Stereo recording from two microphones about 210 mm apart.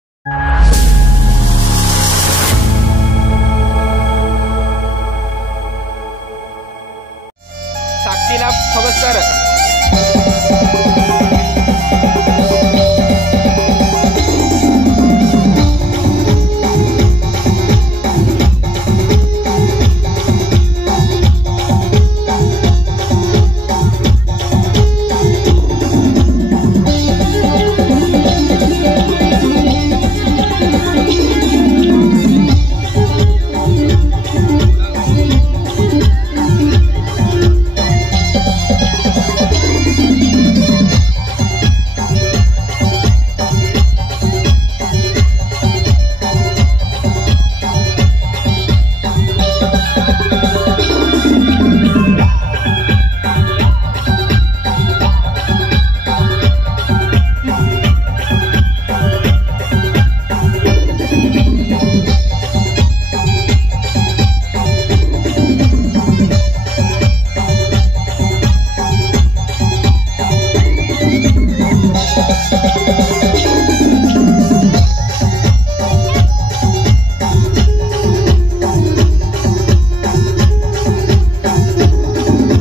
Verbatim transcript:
साक्षीनाथ फगसकर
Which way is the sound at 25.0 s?
45° right (ahead or behind).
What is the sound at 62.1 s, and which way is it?
Music, 45° right (ahead or behind).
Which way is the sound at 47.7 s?
20° right (ahead or behind).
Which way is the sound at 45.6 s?
20° right (ahead or behind).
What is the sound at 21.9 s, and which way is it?
Music, 45° right (ahead or behind).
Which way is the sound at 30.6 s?
45° right (ahead or behind).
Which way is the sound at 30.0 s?
20° right (ahead or behind).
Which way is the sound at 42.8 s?
20° right (ahead or behind).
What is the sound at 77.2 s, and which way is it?
Music, 40° right (ahead or behind).